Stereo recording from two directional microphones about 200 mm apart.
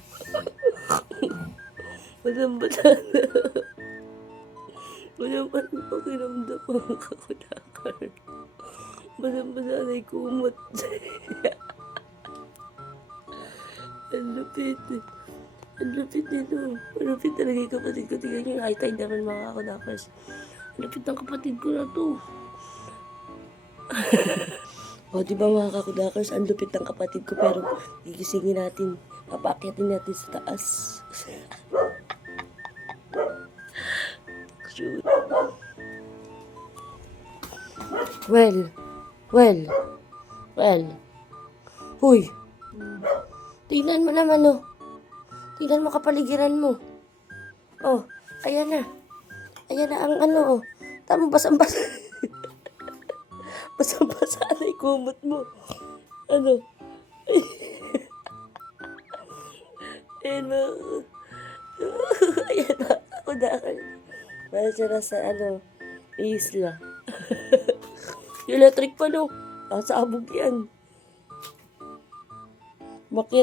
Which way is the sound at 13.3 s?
20° right (ahead or behind).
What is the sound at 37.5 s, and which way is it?
Music, centre (ahead or behind).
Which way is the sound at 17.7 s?
15° left (ahead or behind).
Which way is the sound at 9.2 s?
15° right (ahead or behind).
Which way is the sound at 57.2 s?
20° left (ahead or behind).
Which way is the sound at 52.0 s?
15° left (ahead or behind).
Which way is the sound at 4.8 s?
15° right (ahead or behind).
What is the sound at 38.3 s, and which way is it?
Speech, 15° left (ahead or behind).